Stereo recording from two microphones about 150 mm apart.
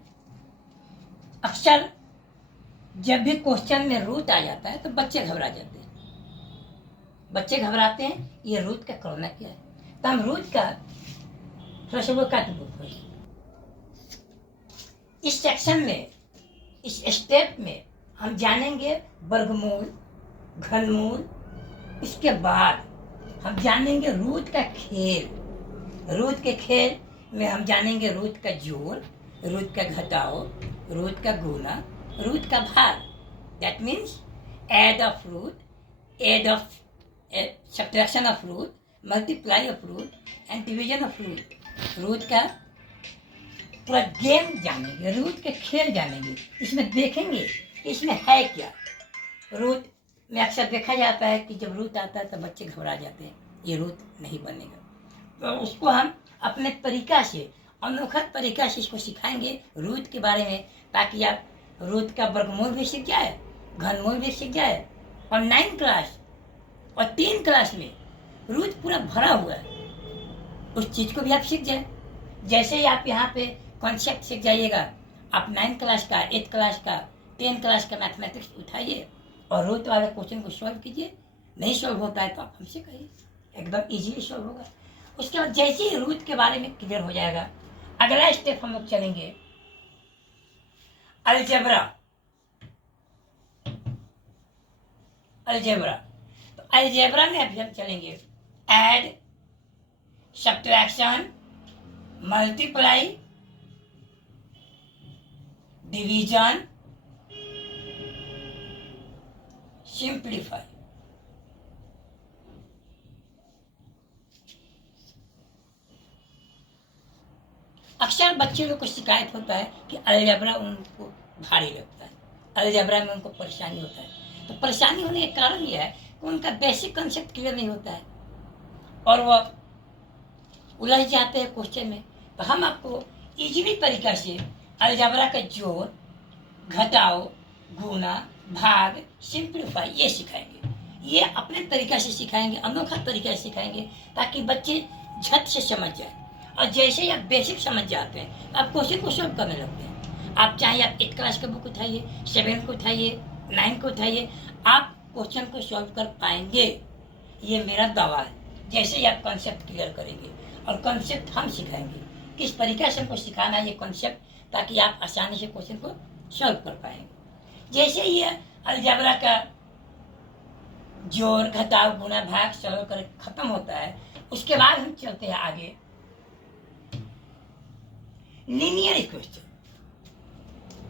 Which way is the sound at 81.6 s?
35° left (ahead or behind).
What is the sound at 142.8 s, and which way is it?
Speech, 40° left (ahead or behind).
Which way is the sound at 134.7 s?
30° left (ahead or behind).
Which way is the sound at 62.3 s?
30° left (ahead or behind).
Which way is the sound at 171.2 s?
20° left (ahead or behind).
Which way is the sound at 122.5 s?
40° left (ahead or behind).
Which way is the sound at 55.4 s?
25° left (ahead or behind).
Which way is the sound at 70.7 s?
30° left (ahead or behind).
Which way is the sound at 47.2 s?
30° left (ahead or behind).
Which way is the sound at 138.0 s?
35° left (ahead or behind).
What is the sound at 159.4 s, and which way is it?
Speech, 40° left (ahead or behind).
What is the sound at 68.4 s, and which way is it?
Speech, 30° left (ahead or behind).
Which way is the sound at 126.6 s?
40° left (ahead or behind).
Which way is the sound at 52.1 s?
35° left (ahead or behind).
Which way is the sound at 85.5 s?
30° left (ahead or behind).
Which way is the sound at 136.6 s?
35° left (ahead or behind).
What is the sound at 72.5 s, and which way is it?
A woman's voice, 25° left (ahead or behind).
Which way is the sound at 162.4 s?
30° left (ahead or behind).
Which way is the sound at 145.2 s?
40° left (ahead or behind).